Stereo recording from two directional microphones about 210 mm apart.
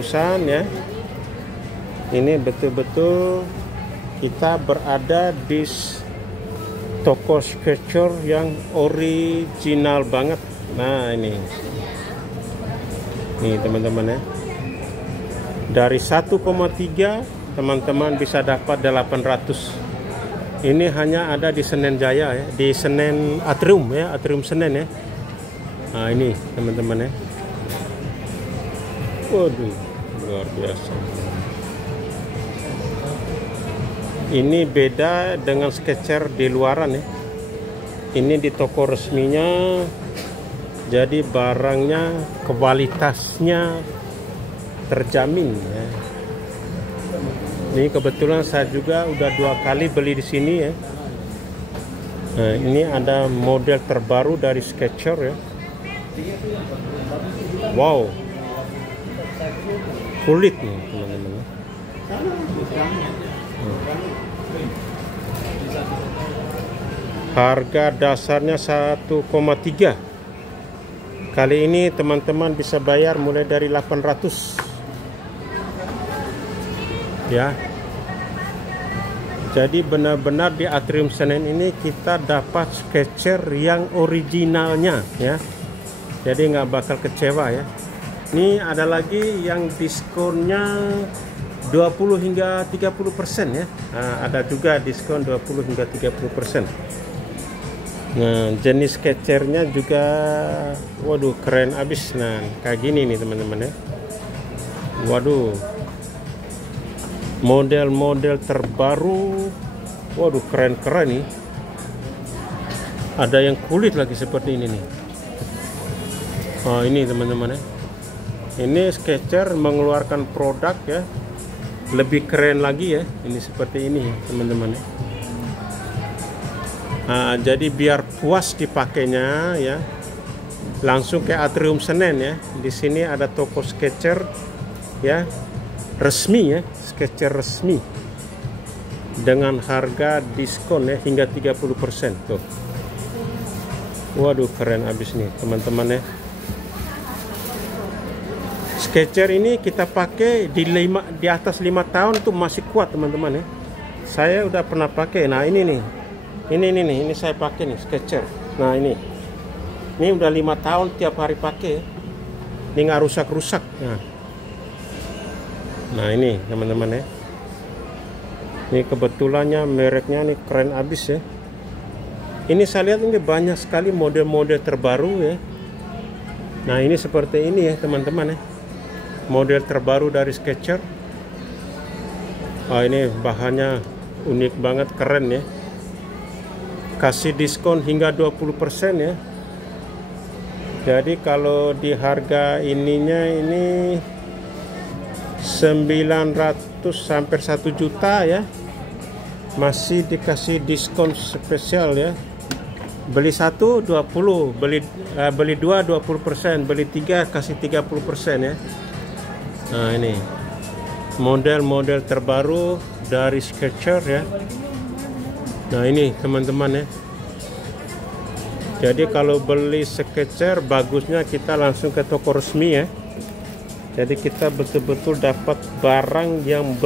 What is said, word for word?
Ya, ini betul-betul kita berada di toko Skechers yang original banget. Nah ini, nih teman-teman ya, dari satu koma tiga teman-teman bisa dapat delapan ratus. Ini hanya ada di Senen Jaya ya, di Senen Atrium ya, Atrium Senen ya. Nah ini teman-teman ya, waduh luar biasa. Ini beda dengan Skechers di luaran ya. Ini di toko resminya, jadi barangnya kualitasnya terjamin ya. Ini kebetulan saya juga udah dua kali beli di sini ya. Nah, ini ada model terbaru dari Skechers ya. Wow, kulit nih teman-teman. Harga dasarnya satu koma tiga. Kali ini teman-teman bisa bayar mulai dari delapan ratus ya. Jadi benar-benar di Atrium Senen ini kita dapat Skechers yang originalnya ya. Jadi nggak bakal kecewa ya. Ini ada lagi yang diskonnya dua puluh hingga tiga puluh persen ya. Nah, ada juga diskon dua puluh hingga tiga puluh persen. Nah, jenis Skechers-nya juga waduh keren abis. Nah, kayak gini nih teman-teman ya. Waduh. Model-model terbaru. Waduh, keren-keren nih. Ada yang kulit lagi seperti ini nih. Oh, ini teman-teman ya. Ini Skechers mengeluarkan produk ya, lebih keren lagi ya. Ini seperti ini teman-teman ya. Nah, jadi biar puas dipakainya ya, langsung ke Atrium Senen ya. Di sini ada toko Skechers ya, resmi ya, Skechers resmi dengan harga diskon ya hingga tiga puluh persen tuh. Waduh, keren abis nih teman-teman ya. Skechers ini kita pakai di lima, di atas lima tahun tuh masih kuat teman-teman ya. Saya udah pernah pakai. Nah ini nih, ini ini nih, ini saya pakai nih Skechers. Nah ini, ini udah lima tahun tiap hari pakai. Ini nggak rusak-rusak. Nah, nah ini teman-teman ya. Ini kebetulannya mereknya nih keren abis ya. Ini saya lihat ini banyak sekali model-model terbaru ya. Nah ini seperti ini ya teman-teman ya. Model terbaru dari Skechers. Oh, ini bahannya unik banget, keren ya. Kasih diskon hingga dua puluh persen ya. Jadi kalau di harga ininya ini sembilan ratus sampai satu juta ya. Masih dikasih diskon spesial ya. Beli satu dua puluh, beli uh, beli dua dua puluh persen, beli tiga kasih tiga puluh persen ya. Nah ini model-model terbaru dari Skechers ya. Nah ini teman-teman ya. Jadi kalau beli Skechers bagusnya kita langsung ke toko resmi ya. Jadi kita betul-betul dapat barang yang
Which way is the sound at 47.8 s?
5° right (ahead or behind).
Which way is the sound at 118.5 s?
Centre (ahead or behind).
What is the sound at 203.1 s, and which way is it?
Speech, 20° right (ahead or behind).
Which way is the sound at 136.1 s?
5° right (ahead or behind).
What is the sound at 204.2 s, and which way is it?
Speech, centre (ahead or behind).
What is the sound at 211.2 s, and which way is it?
Speech, centre (ahead or behind).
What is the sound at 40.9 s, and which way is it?
Speech, 5° right (ahead or behind).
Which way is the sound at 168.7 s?
5° right (ahead or behind).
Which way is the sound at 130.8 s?
Centre (ahead or behind).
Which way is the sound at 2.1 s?
10° right (ahead or behind).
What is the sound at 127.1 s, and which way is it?
Speech, centre (ahead or behind).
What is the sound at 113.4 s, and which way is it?
Speech, 5° right (ahead or behind).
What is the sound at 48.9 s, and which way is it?
Speech, 15° right (ahead or behind).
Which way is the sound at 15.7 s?
10° right (ahead or behind).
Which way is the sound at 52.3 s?
5° right (ahead or behind).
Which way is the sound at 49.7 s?
5° right (ahead or behind).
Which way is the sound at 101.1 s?
Centre (ahead or behind).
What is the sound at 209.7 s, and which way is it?
Speech, 5° left (ahead or behind).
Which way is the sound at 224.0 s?
10° right (ahead or behind).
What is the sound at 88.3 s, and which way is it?
Speech, 10° left (ahead or behind).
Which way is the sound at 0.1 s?
Centre (ahead or behind).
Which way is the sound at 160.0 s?
5° left (ahead or behind).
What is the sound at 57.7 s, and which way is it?
Speech, centre (ahead or behind).